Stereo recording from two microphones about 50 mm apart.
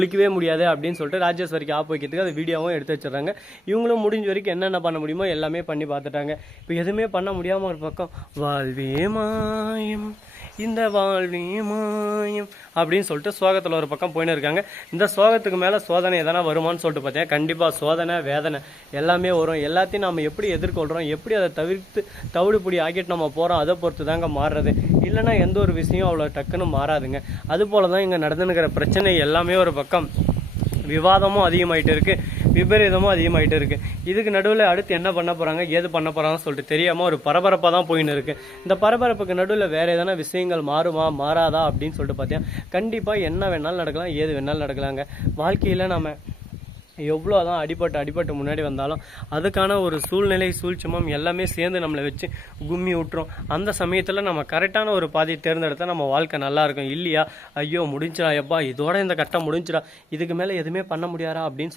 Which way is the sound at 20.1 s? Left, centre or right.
Centre.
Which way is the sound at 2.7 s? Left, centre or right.
Right.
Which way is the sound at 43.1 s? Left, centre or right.
Right.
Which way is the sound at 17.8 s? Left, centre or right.
Centre.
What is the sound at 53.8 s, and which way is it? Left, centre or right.
Speech, centre.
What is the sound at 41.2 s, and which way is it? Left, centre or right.
Speech, right.